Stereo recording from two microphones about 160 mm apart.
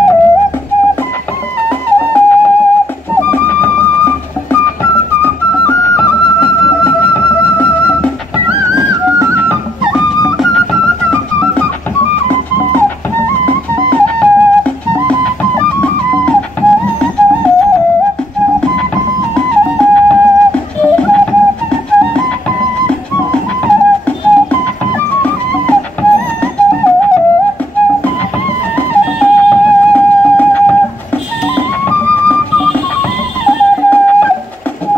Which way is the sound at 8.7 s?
20° right (ahead or behind).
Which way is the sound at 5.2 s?
15° left (ahead or behind).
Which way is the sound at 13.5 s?
10° left (ahead or behind).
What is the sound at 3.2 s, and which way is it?
Music, 10° left (ahead or behind).